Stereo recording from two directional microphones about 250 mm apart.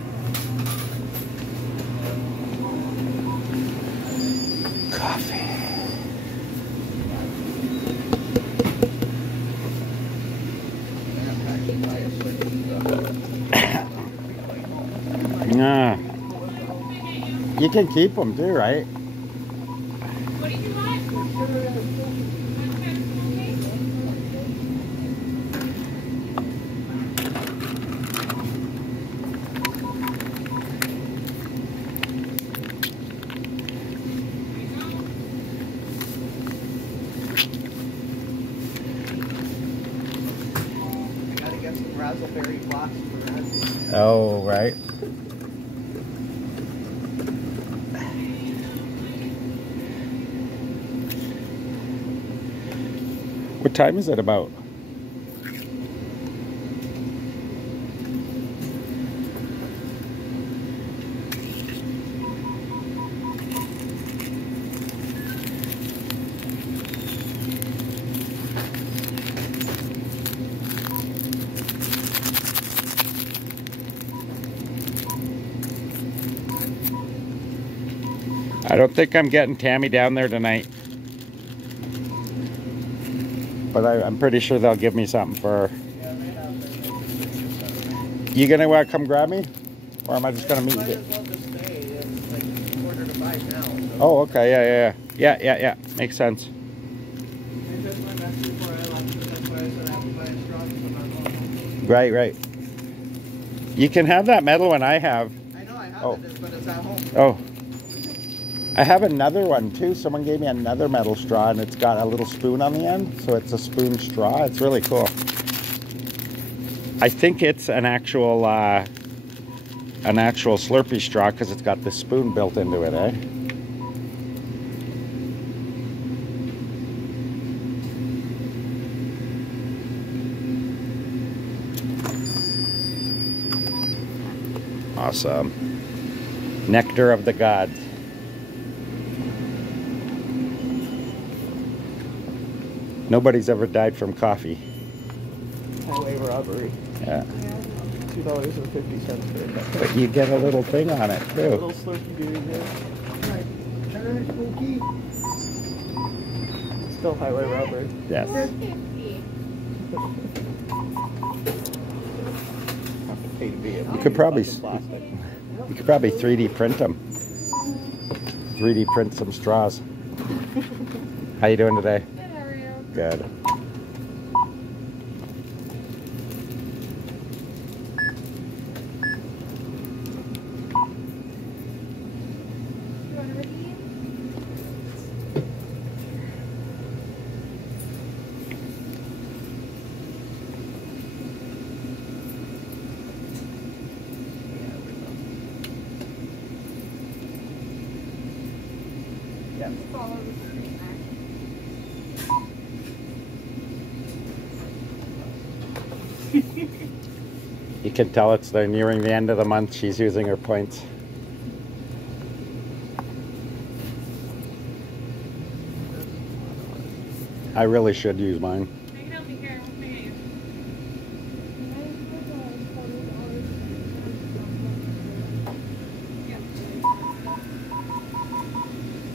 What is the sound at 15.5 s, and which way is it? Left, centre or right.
Boat, centre.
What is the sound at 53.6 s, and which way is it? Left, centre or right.
Speech, centre.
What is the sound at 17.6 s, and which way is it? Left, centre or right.
Speech, centre.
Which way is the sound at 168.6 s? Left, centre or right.
Centre.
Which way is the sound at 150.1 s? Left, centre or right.
Centre.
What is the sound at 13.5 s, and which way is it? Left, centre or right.
Cough, centre.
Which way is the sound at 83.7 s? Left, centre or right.
Centre.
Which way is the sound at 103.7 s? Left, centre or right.
Centre.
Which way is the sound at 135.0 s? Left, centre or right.
Centre.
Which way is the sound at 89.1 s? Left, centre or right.
Centre.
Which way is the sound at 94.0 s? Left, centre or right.
Centre.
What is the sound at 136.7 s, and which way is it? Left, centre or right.
Speech, centre.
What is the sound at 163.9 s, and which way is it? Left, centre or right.
Speech, centre.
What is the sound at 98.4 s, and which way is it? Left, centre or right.
Vehicle, centre.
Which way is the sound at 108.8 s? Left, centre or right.
Centre.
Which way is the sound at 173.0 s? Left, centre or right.
Centre.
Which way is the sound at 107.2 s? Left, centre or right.
Centre.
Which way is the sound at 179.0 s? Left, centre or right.
Centre.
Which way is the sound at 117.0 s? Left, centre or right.
Centre.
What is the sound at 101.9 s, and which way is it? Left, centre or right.
Speech, centre.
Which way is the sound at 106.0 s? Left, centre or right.
Centre.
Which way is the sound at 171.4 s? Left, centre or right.
Centre.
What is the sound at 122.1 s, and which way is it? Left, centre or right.
Speech, centre.